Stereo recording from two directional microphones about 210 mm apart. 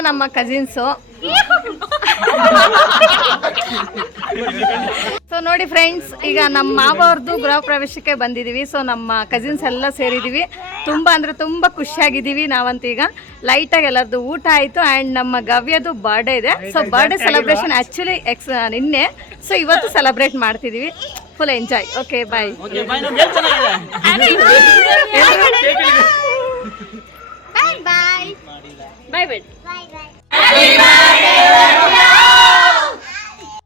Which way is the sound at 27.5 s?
20° left (ahead or behind).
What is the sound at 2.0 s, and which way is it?
Speech, 10° left (ahead or behind).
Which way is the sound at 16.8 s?
10° left (ahead or behind).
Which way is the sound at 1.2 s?
10° right (ahead or behind).